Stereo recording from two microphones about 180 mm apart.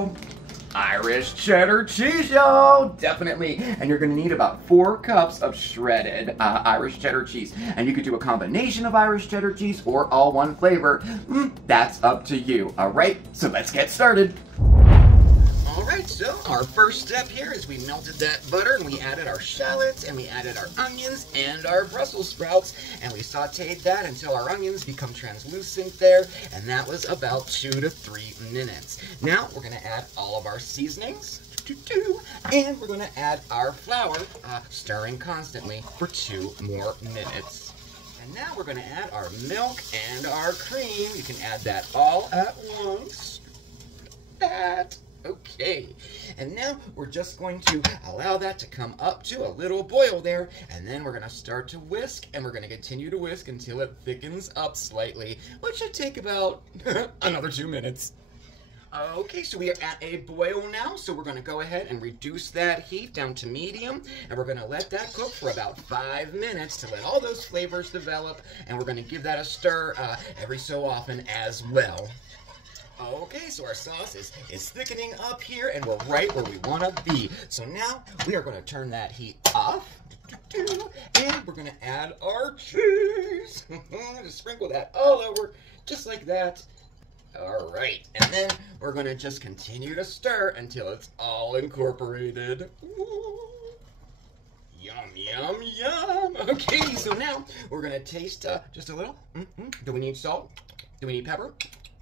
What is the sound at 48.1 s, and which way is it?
Speech, 65° right (ahead or behind).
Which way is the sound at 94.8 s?
65° right (ahead or behind).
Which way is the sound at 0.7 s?
5° right (ahead or behind).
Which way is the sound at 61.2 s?
60° right (ahead or behind).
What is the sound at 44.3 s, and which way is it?
Speech, 75° right (ahead or behind).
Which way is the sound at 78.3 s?
50° right (ahead or behind).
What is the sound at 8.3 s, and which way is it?
Speech, 10° right (ahead or behind).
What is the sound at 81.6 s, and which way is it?
Speech, 55° right (ahead or behind).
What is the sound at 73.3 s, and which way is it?
Speech, 60° right (ahead or behind).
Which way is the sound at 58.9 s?
70° right (ahead or behind).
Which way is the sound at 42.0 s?
70° right (ahead or behind).